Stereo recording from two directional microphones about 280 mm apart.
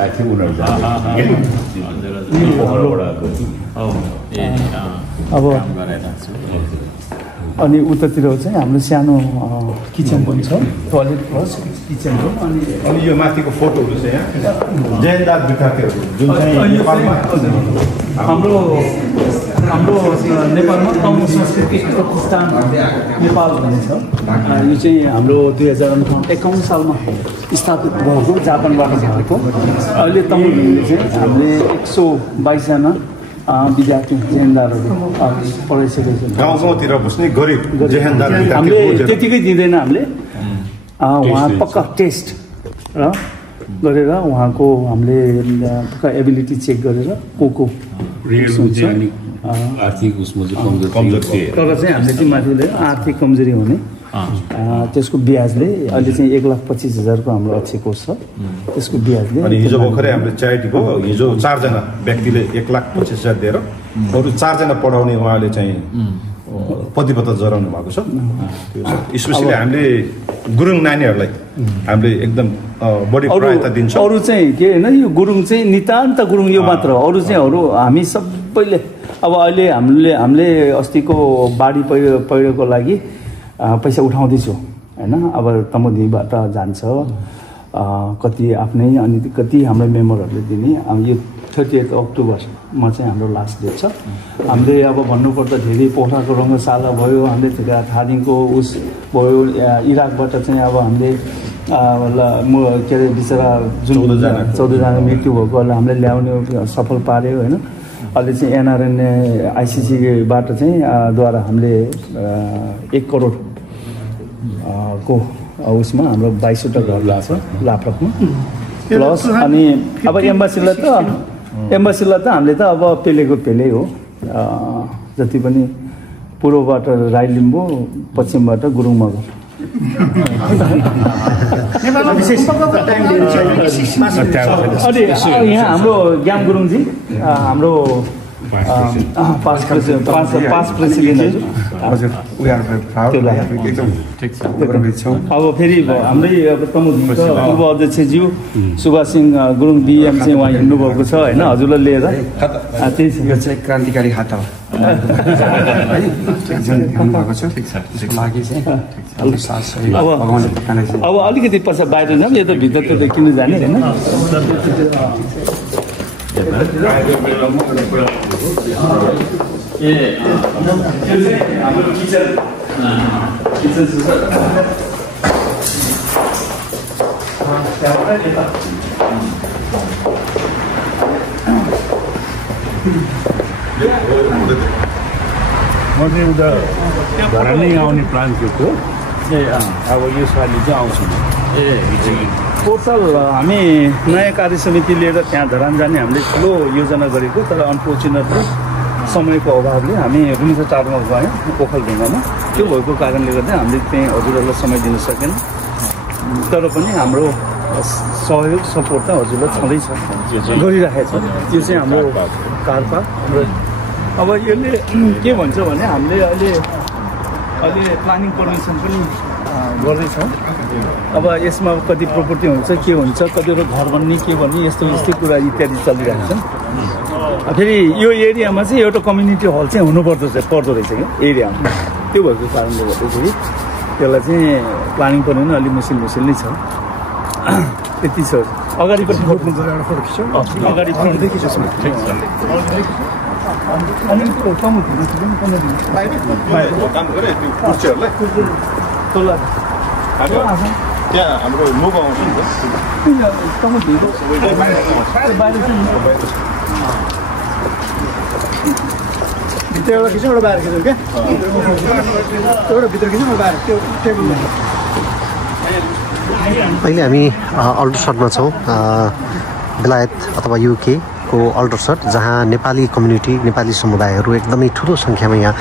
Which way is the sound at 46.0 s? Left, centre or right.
Centre.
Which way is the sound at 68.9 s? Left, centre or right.
Centre.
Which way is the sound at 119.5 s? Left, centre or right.
Centre.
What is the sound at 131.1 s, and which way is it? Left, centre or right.
A man's voice, centre.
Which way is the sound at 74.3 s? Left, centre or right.
Centre.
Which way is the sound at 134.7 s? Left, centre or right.
Centre.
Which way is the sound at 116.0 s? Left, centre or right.
Left.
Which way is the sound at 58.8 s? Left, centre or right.
Centre.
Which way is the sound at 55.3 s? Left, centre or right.
Centre.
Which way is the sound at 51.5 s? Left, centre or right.
Left.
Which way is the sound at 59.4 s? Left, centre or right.
Centre.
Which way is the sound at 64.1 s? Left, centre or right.
Centre.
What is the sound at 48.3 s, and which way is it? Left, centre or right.
A man's voice, right.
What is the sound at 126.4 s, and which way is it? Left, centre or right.
A man's voice, centre.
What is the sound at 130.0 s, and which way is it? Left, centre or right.
Speech, centre.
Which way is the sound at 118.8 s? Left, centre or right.
Centre.